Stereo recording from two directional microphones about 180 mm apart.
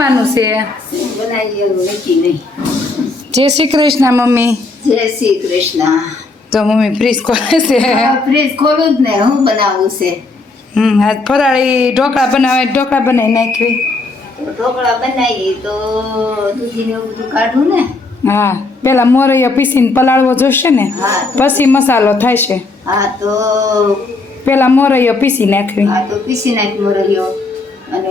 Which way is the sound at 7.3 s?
30° left (ahead or behind).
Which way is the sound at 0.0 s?
20° right (ahead or behind).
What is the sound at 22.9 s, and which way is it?
Male singing, 20° right (ahead or behind).